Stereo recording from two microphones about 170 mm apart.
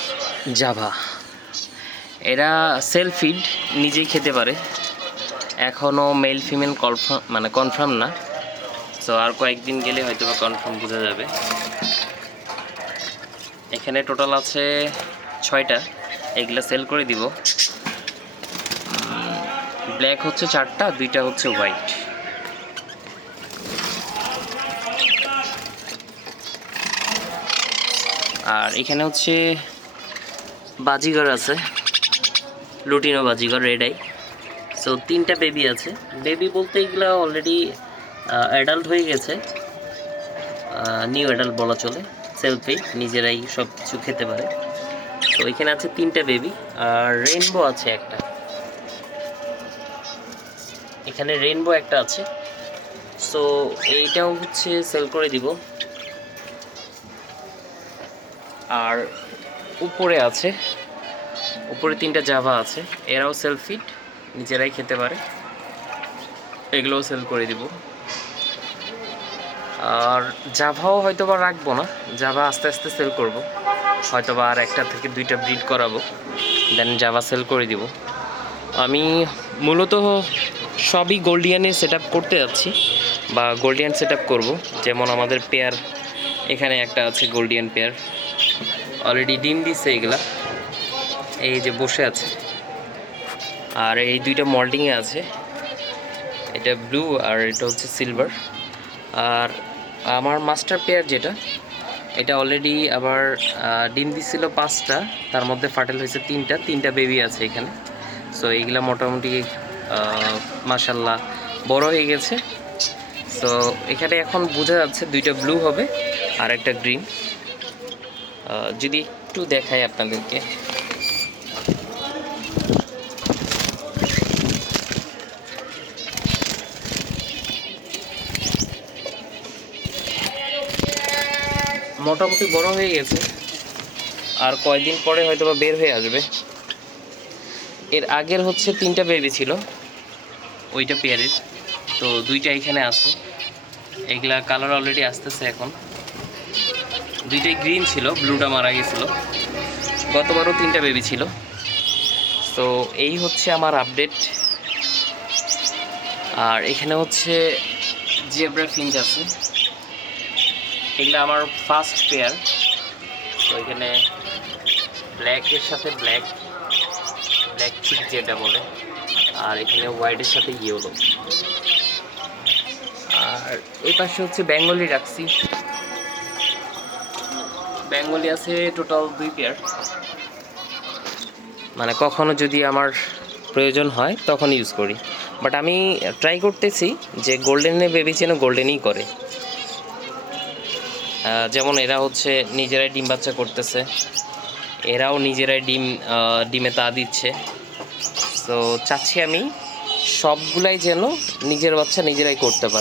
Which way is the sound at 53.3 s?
10° left (ahead or behind).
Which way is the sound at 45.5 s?
5° left (ahead or behind).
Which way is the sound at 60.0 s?
10° left (ahead or behind).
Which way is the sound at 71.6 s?
15° right (ahead or behind).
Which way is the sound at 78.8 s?
30° left (ahead or behind).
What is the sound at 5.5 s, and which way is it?
Speech, 15° left (ahead or behind).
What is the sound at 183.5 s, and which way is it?
Speech, 30° left (ahead or behind).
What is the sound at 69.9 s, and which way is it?
Speech, 15° left (ahead or behind).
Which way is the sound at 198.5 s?
10° left (ahead or behind).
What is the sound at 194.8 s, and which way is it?
Speech, 10° left (ahead or behind).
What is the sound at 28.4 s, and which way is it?
Speech, 25° left (ahead or behind).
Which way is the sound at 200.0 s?
25° left (ahead or behind).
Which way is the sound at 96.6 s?
5° left (ahead or behind).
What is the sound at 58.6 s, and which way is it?
Speech, 10° left (ahead or behind).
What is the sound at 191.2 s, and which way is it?
Speech, 10° left (ahead or behind).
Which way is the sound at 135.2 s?
5° left (ahead or behind).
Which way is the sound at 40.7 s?
Centre (ahead or behind).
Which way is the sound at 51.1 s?
10° left (ahead or behind).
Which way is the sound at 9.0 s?
5° left (ahead or behind).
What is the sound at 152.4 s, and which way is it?
Speech, 10° left (ahead or behind).